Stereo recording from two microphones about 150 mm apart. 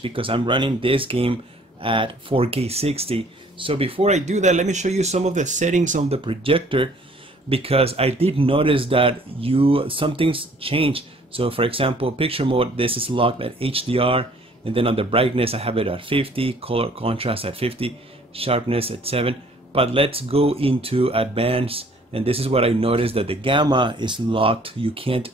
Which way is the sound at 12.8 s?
35° right (ahead or behind).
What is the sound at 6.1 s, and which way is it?
Speech, 35° right (ahead or behind).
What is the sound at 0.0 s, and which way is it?
Speech, 35° right (ahead or behind).